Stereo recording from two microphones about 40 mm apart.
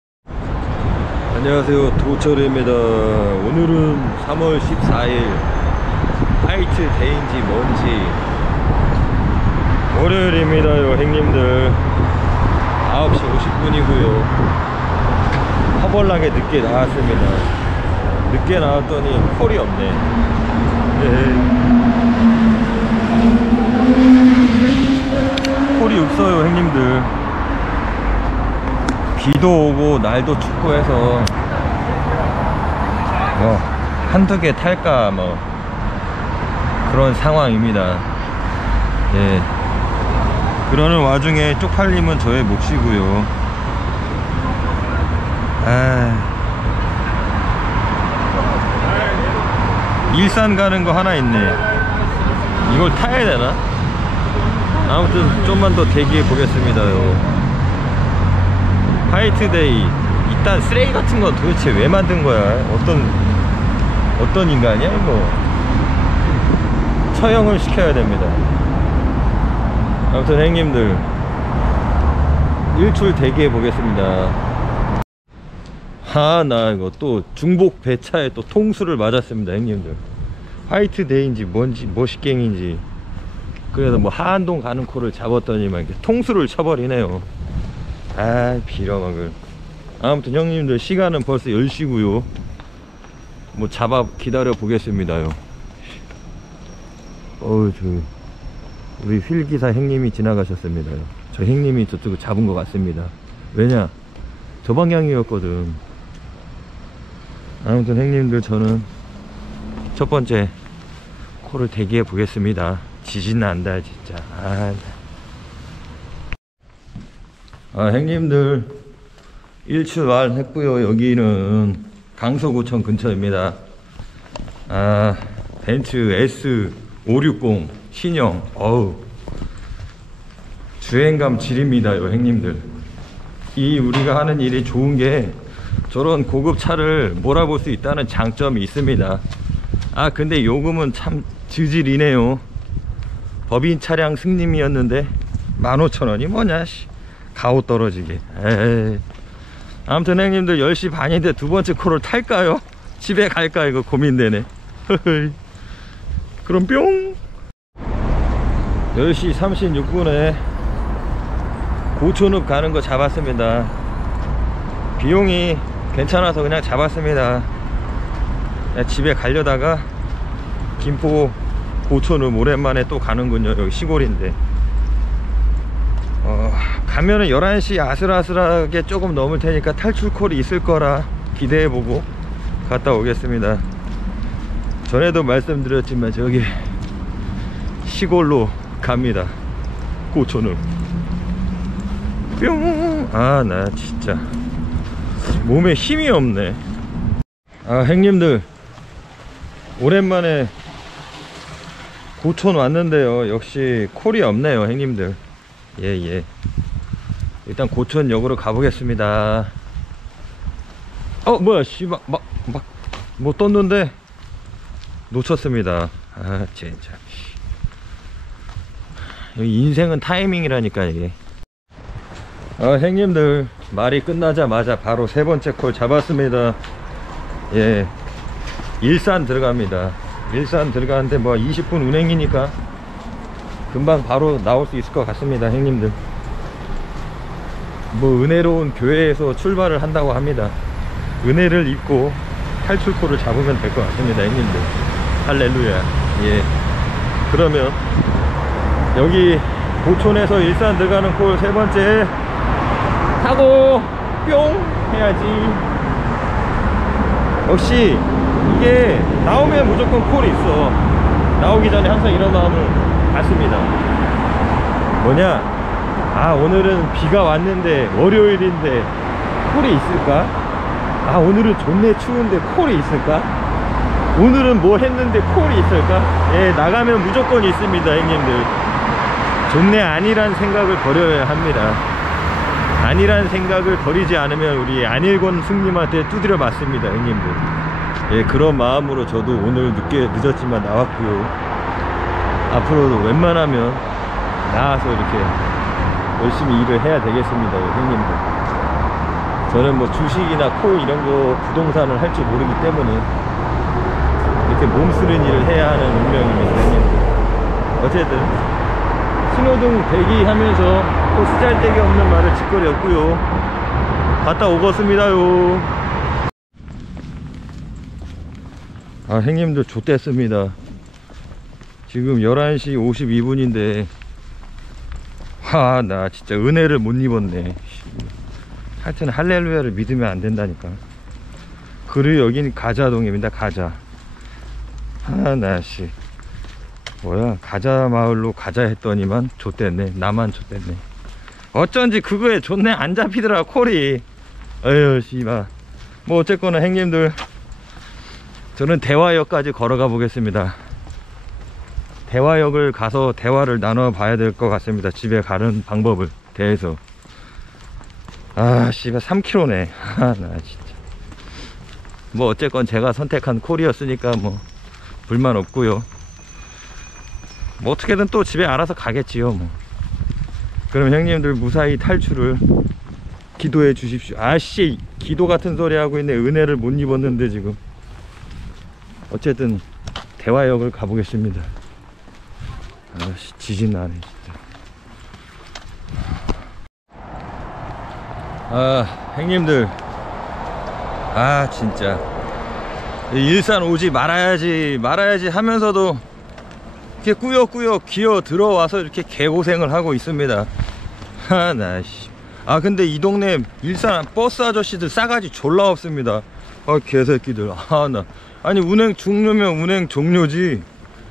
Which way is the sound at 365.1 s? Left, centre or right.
Left.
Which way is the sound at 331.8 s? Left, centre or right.
Left.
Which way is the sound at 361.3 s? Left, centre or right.
Left.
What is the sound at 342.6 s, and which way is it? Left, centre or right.
Speech, left.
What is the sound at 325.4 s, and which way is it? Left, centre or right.
Speech, left.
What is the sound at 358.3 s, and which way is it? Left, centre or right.
Speech, left.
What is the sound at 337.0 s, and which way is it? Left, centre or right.
Speech, left.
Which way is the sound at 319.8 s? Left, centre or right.
Centre.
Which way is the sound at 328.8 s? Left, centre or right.
Left.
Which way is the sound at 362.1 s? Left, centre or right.
Centre.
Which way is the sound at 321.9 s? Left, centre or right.
Centre.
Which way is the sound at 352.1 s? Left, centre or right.
Left.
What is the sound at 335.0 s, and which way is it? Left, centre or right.
Speech, left.